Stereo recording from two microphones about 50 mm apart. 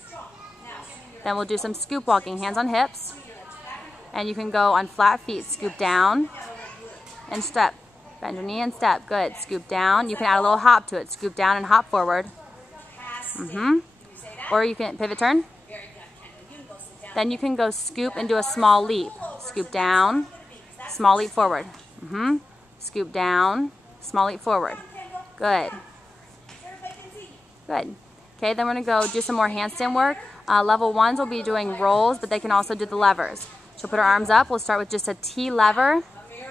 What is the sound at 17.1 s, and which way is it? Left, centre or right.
A woman's voice, centre.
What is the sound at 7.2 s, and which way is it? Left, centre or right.
A woman's voice, centre.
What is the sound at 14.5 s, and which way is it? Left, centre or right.
A woman's voice, centre.